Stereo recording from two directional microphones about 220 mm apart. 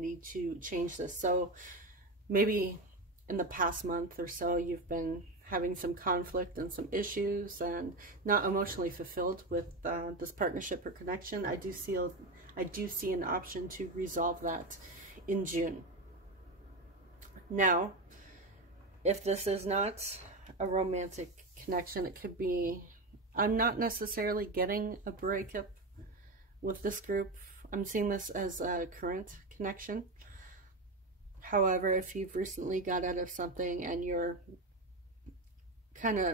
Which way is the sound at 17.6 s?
35° right (ahead or behind).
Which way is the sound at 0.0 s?
40° right (ahead or behind).